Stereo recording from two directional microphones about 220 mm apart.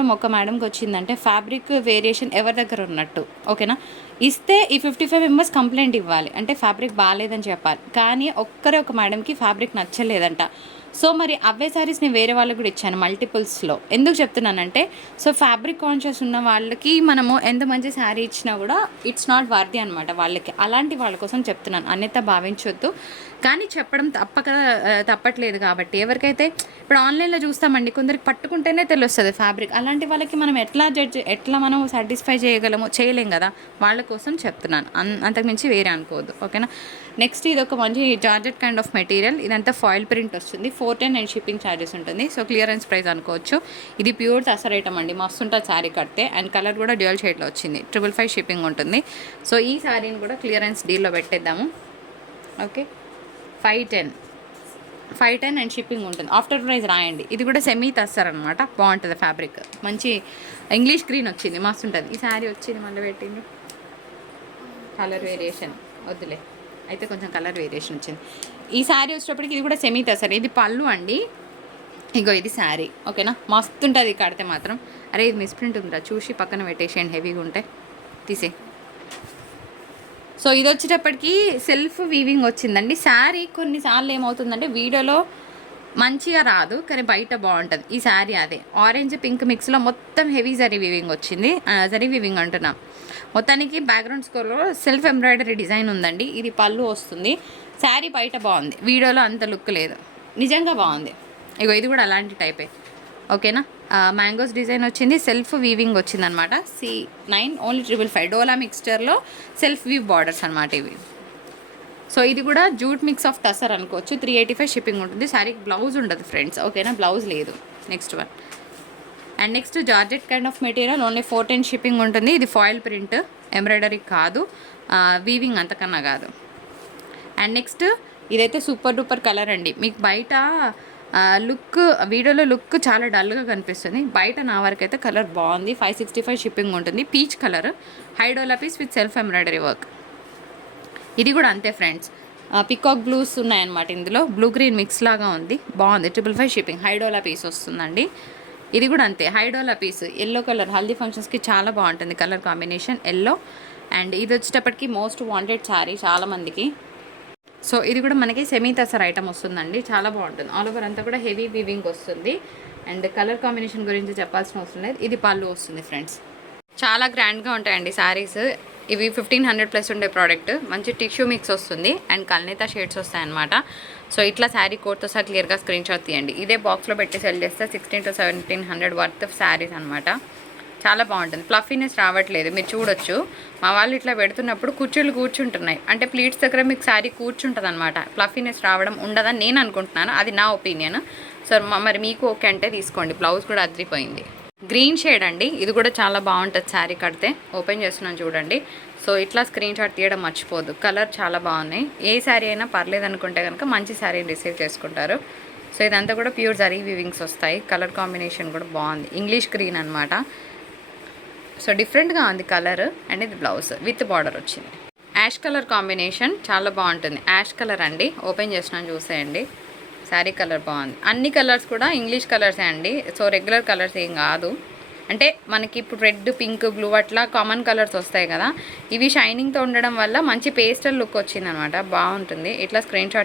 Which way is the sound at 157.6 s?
50° right (ahead or behind).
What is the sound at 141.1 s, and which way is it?
A woman's voice, 55° right (ahead or behind).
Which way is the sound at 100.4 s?
30° right (ahead or behind).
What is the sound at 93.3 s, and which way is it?
A woman's voice, 50° right (ahead or behind).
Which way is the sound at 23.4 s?
55° right (ahead or behind).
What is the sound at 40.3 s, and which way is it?
Speech, 30° right (ahead or behind).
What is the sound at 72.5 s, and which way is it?
Speech, 35° right (ahead or behind).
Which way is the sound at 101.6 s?
45° right (ahead or behind).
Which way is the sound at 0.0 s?
30° right (ahead or behind).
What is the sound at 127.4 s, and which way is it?
A woman's voice, 55° right (ahead or behind).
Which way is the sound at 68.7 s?
20° right (ahead or behind).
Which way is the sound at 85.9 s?
55° right (ahead or behind).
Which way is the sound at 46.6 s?
40° right (ahead or behind).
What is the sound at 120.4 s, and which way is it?
A woman's voice, 30° right (ahead or behind).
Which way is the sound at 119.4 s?
55° right (ahead or behind).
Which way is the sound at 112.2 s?
50° right (ahead or behind).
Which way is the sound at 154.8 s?
25° right (ahead or behind).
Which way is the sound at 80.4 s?
20° right (ahead or behind).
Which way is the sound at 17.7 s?
35° right (ahead or behind).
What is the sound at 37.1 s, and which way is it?
A woman's voice, 30° right (ahead or behind).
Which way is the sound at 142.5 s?
30° right (ahead or behind).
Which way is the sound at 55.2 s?
45° right (ahead or behind).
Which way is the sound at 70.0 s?
30° right (ahead or behind).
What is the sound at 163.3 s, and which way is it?
A woman's voice, 45° right (ahead or behind).